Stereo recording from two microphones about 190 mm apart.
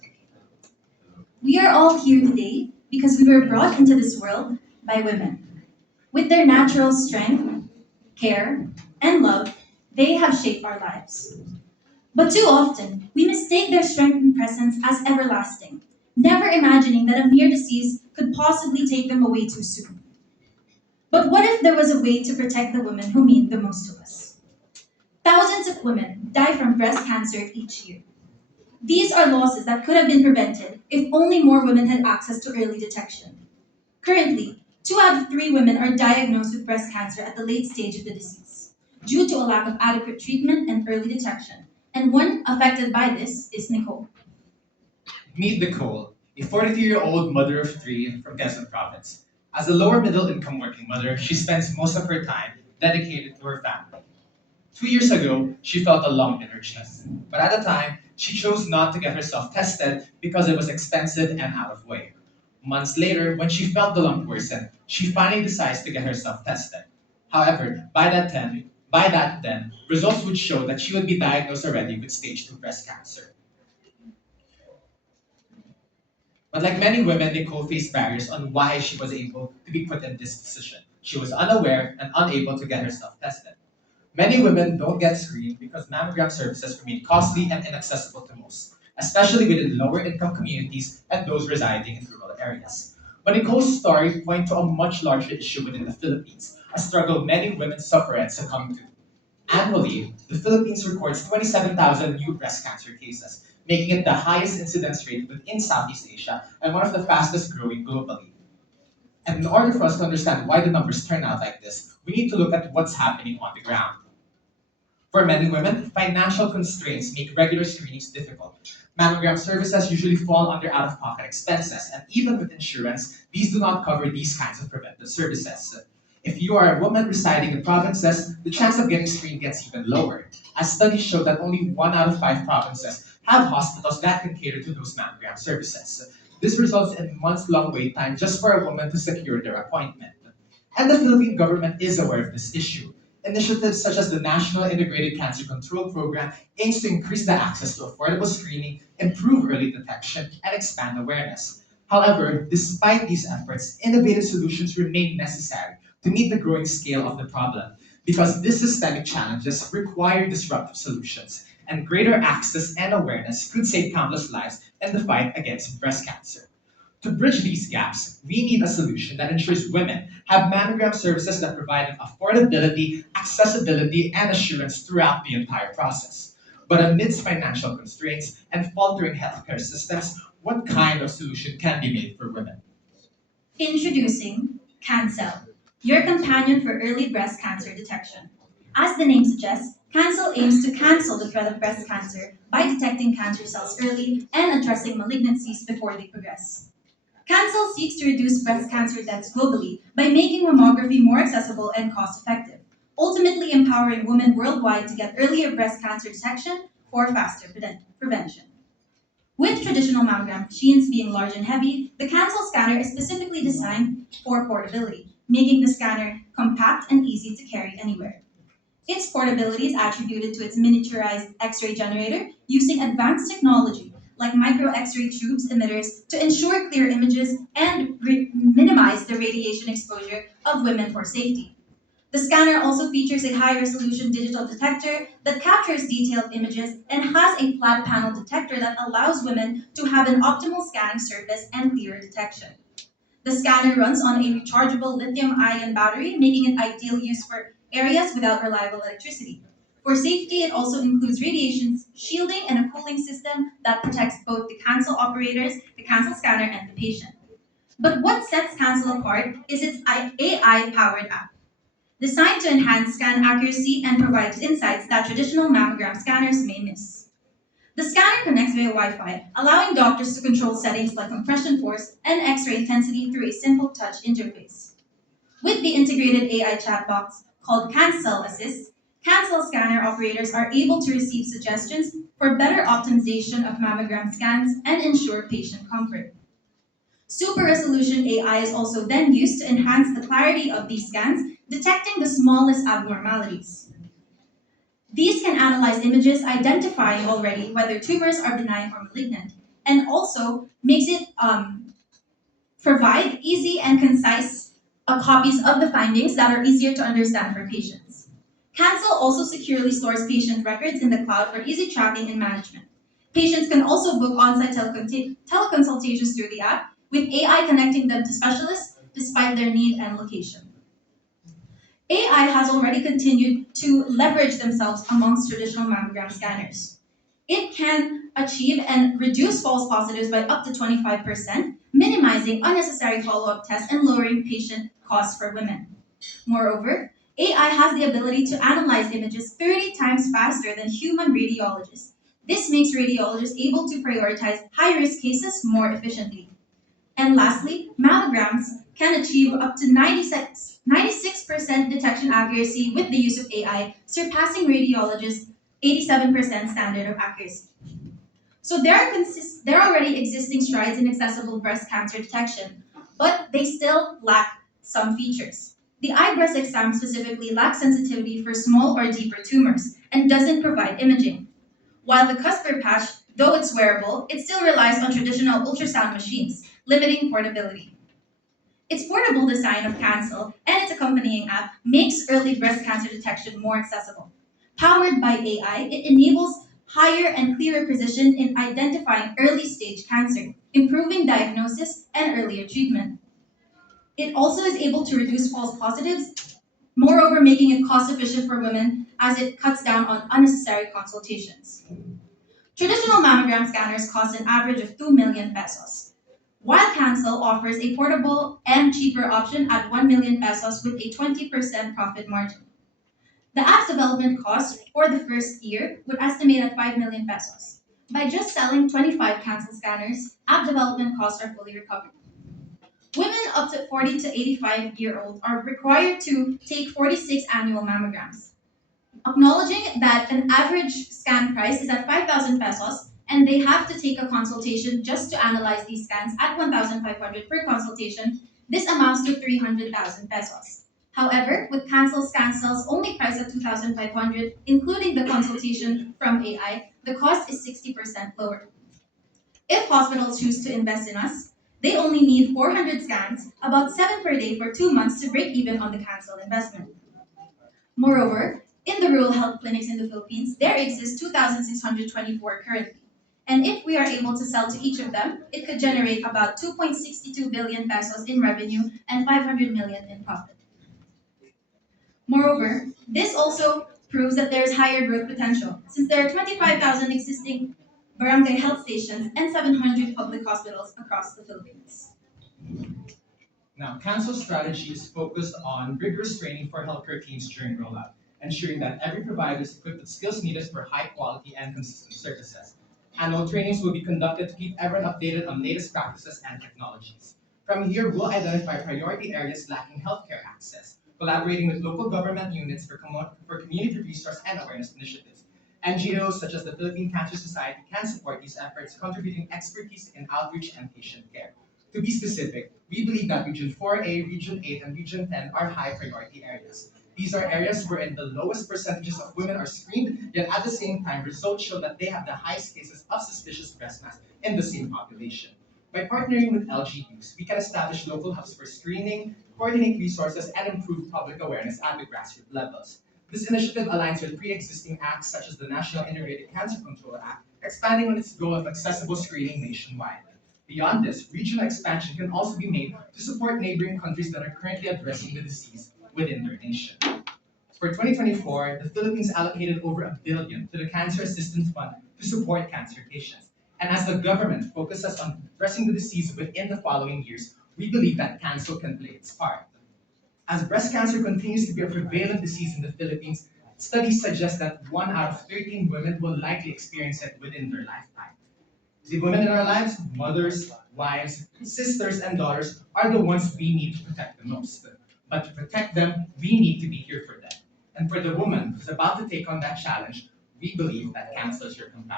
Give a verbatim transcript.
We are all here today because we were brought into this world by women. With their natural strength, care, and love, they have shaped our lives. But too often, we mistake their strength and presence as everlasting, never imagining that a mere disease could possibly take them away too soon. But what if there was a way to protect the women who mean the most to us? Thousands of women die from breast cancer each year. These are losses that could have been prevented if only more women had access to early detection. Currently, two out of three women are diagnosed with breast cancer at the late stage of the disease, due to a lack of adequate treatment and early detection. And one affected by this is Nicole. Meet Nicole, a forty-three-year-old mother of three from Quezon Province. As a lower middle-income working mother, she spends most of her time dedicated to her family. Two years ago, she felt a lung inertness, but at the time, she chose not to get herself tested because it was expensive and out of way. Months later, when she felt the lung worsen, she finally decides to get herself tested. However, by that time, by that then, results would show that she would be diagnosed already with stage two breast cancer. But like many women, Nicole faced barriers on why she was able to be put in this position. She was unaware and unable to get herself tested. Many women don't get screened because mammogram services remain costly and inaccessible to most, especially within lower income communities and those residing in rural areas. But Nicole's story points to a much larger issue within the Philippines, a struggle many women suffer and succumb to. Annually, the Philippines records twenty-seven thousand new breast cancer cases, making it the highest incidence rate within Southeast Asia and one of the fastest growing globally. And in order for us to understand why the numbers turn out like this, we need to look at what's happening on the ground. For many women, financial constraints make regular screenings difficult. Mammogram services usually fall under out-of-pocket expenses, and even with insurance, these do not cover these kinds of preventive services. If you are a woman residing in provinces, the chance of getting screened gets even lower, as studies show that only one out of five provinces have hospitals that can cater to those mammogram services. This results in months-long wait time just for a woman to secure their appointment. And the Philippine government is aware of this issue. Initiatives such as the National Integrated Cancer Control Program aims to increase the access to affordable screening, improve early detection, and expand awareness. However, despite these efforts, innovative solutions remain necessary to meet the growing scale of the problem, because these systemic challenges require disruptive solutions, and greater access and awareness could save countless lives in the fight against breast cancer. To bridge these gaps, we need a solution that ensures women have mammogram services that provide affordability, accessibility, and assurance throughout the entire process. But amidst financial constraints and faltering healthcare systems, what kind of solution can be made for women? Introducing CanCell, your companion for early breast cancer detection. As the name suggests, CanCell aims to cancel the threat of breast cancer by detecting cancer cells early and addressing malignancies before they progress. CanCell seeks to reduce breast cancer deaths globally by making mammography more accessible and cost-effective, ultimately empowering women worldwide to get earlier breast cancer detection or faster prevention. With traditional mammogram machines being large and heavy, the CanCell scanner is specifically designed for portability, making the scanner compact and easy to carry anywhere. Its portability is attributed to its miniaturized X-ray generator using advanced technology like micro X-ray tubes emitters to ensure clear images and minimize the radiation exposure of women for safety. The scanner also features a high-resolution digital detector that captures detailed images and has a flat panel detector that allows women to have an optimal scanning surface and clearer detection. The scanner runs on a rechargeable lithium-ion battery, making it ideal use for areas without reliable electricity. For safety, it also includes radiation shielding and a cooling system that protects both the CanCell operators, the CanCell scanner, and the patient. But what sets CanCell apart is its A I-powered app. Designed to enhance scan accuracy and provide insights that traditional mammogram scanners may miss. The scanner connects via Wi-Fi, allowing doctors to control settings like compression force and X-ray intensity through a simple touch interface. With the integrated A I chat box called CanCell Assist, CanCell scanner operators are able to receive suggestions for better optimization of mammogram scans and ensure patient comfort. Super resolution A I is also then used to enhance the clarity of these scans, detecting the smallest abnormalities. These can analyze images, identifying already whether tumors are benign or malignant, and also makes it um, Provide easy and concise uh, copies of the findings that are easier to understand for patients. Cancel also securely stores patient records in the cloud for easy tracking and management. Patients can also book on-site teleconsult- teleconsultations through the app, with A I connecting them to specialists despite their need and location. A I has already continued to leverage themselves amongst traditional mammogram scanners. It can achieve and reduce false positives by up to twenty-five percent, minimizing unnecessary follow-up tests and lowering patient costs for women. Moreover, A I has the ability to analyze images thirty times faster than human radiologists. This makes radiologists able to prioritize high-risk cases more efficiently. And lastly, mammograms can achieve up to ninety-six percent detection accuracy with the use of A I, surpassing radiologists' eighty-seven percent standard of accuracy. So there are, consist- there are already existing strides in accessible breast cancer detection, but they still lack some features. The iBreast exam specifically lacks sensitivity for small or deeper tumors and doesn't provide imaging. While the Cuspler patch, though it's wearable, it still relies on traditional ultrasound machines, limiting portability. Its portable design of Cancel and its accompanying app makes early breast cancer detection more accessible. Powered by A I, it enables higher and clearer precision in identifying early-stage cancer, improving diagnosis and earlier treatment. It also is able to reduce false positives, moreover making it cost-efficient for women as it cuts down on unnecessary consultations. Traditional mammogram scanners cost an average of two million pesos, while Cancel offers a portable and cheaper option at one million pesos with a twenty percent profit margin. The app's development cost for the first year would estimate at five million pesos. By just selling twenty-five Cancel scanners, app development costs are fully recovered. Women up to forty to eighty-five year old are required to take forty-six annual mammograms. Acknowledging that an average scan price is at five thousand pesos and they have to take a consultation just to analyze these scans at one thousand five hundred per consultation, this amounts to three hundred thousand pesos. However, with Cancel scan cells only priced at two thousand five hundred, including the consultation from A I, the cost is sixty percent lower. If hospitals choose to invest in us, they only need four hundred scans, about seven per day for two months to break even on the Cancel investment. Moreover, in the rural health clinics in the Philippines, there exist two thousand six hundred twenty-four currently. And if we are able to sell to each of them, it could generate about two point six two billion pesos in revenue and five hundred million in profit. Moreover, this also proves that there is higher growth potential, since there are twenty-five thousand existing barangay health stations and seven hundred public hospitals across the Philippines. Now, Cancel's strategy is focused on rigorous training for healthcare teams during rollout, ensuring that every provider is equipped with skills needed for high quality and consistent services. Annual trainings will be conducted to keep everyone updated on latest practices and technologies. From here, we'll identify priority areas lacking healthcare access, collaborating with local government units for, com- for community resource and awareness initiatives. N G Os such as the Philippine Cancer Society can support these efforts, contributing expertise in outreach and patient care. To be specific, we believe that Region four A, Region eight, and Region ten are high priority areas. These are areas wherein the lowest percentages of women are screened, yet at the same time, results show that they have the highest cases of suspicious breast mass in the same population. By partnering with L G Us, we can establish local hubs for screening, coordinate resources, and improve public awareness at the grassroots levels. This initiative aligns with pre-existing acts such as the National Integrated Cancer Control Act, expanding on its goal of accessible screening nationwide. Beyond this, regional expansion can also be made to support neighboring countries that are currently addressing the disease within their nation. For twenty twenty-four, the Philippines allocated over a billion to the Cancer Assistance Fund to support cancer patients. And as the government focuses on addressing the disease within the following years, we believe that Cancel can play its part. As breast cancer continues to be a prevalent disease in the Philippines, studies suggest that one out of thirteen women will likely experience it within their lifetime. The women in our lives, mothers, wives, sisters, and daughters, are the ones we need to protect the most. But to protect them, we need to be here for them. And for the woman who's about to take on that challenge, we believe that Cancel is your companion.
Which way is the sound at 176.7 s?
35° left (ahead or behind).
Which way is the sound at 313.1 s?
40° left (ahead or behind).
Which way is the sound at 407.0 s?
40° left (ahead or behind).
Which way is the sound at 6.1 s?
40° left (ahead or behind).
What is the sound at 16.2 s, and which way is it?
A woman's voice, 35° left (ahead or behind).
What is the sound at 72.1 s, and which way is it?
Speech, 30° left (ahead or behind).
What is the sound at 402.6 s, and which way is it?
A woman's voice, 40° left (ahead or behind).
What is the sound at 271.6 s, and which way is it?
A woman's voice, 40° left (ahead or behind).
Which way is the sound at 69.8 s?
35° left (ahead or behind).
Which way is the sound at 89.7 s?
40° left (ahead or behind).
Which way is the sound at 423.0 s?
40° left (ahead or behind).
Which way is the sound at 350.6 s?
45° left (ahead or behind).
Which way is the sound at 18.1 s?
35° left (ahead or behind).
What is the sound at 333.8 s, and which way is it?
A woman's voice, 40° left (ahead or behind).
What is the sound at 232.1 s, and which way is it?
A woman's voice, 40° left (ahead or behind).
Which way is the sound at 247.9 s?
40° left (ahead or behind).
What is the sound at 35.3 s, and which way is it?
Speech, 40° left (ahead or behind).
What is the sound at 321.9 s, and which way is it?
A woman's voice, 40° left (ahead or behind).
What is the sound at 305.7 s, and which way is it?
A woman's voice, 50° left (ahead or behind).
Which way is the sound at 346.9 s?
45° left (ahead or behind).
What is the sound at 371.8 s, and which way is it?
Speech, 45° left (ahead or behind).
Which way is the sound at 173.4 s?
35° left (ahead or behind).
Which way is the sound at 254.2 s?
45° left (ahead or behind).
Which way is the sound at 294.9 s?
40° left (ahead or behind).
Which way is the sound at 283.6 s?
40° left (ahead or behind).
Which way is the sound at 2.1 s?
35° left (ahead or behind).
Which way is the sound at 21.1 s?
35° left (ahead or behind).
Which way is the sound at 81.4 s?
40° left (ahead or behind).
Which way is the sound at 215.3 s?
35° left (ahead or behind).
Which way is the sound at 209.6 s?
40° left (ahead or behind).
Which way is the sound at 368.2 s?
45° left (ahead or behind).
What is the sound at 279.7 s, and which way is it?
A woman's voice, 40° left (ahead or behind).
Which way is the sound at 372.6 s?
45° left (ahead or behind).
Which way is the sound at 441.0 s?
40° left (ahead or behind).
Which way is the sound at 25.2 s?
35° left (ahead or behind).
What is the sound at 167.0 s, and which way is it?
Speech, 35° left (ahead or behind).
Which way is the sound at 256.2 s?
40° left (ahead or behind).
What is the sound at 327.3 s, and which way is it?
A woman's voice, 40° left (ahead or behind).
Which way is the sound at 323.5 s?
35° left (ahead or behind).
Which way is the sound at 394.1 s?
40° left (ahead or behind).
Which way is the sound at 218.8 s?
30° left (ahead or behind).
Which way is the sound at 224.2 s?
45° left (ahead or behind).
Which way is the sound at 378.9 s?
40° left (ahead or behind).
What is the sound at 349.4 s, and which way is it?
A woman's voice, 45° left (ahead or behind).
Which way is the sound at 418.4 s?
40° left (ahead or behind).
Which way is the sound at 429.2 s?
45° left (ahead or behind).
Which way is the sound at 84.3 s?
40° left (ahead or behind).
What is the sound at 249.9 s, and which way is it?
A woman's voice, 40° left (ahead or behind).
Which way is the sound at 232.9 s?
40° left (ahead or behind).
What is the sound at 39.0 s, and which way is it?
Speech, 40° left (ahead or behind).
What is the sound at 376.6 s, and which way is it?
A woman's voice, 40° left (ahead or behind).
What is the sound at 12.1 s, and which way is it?
A woman's voice, 35° left (ahead or behind).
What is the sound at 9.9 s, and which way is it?
A woman's voice, 40° left (ahead or behind).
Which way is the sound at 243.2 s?
45° left (ahead or behind).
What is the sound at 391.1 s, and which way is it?
A woman's voice, 40° left (ahead or behind).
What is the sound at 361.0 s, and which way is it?
A woman's voice, 40° left (ahead or behind).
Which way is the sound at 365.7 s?
45° left (ahead or behind).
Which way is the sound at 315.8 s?
40° left (ahead or behind).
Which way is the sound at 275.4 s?
40° left (ahead or behind).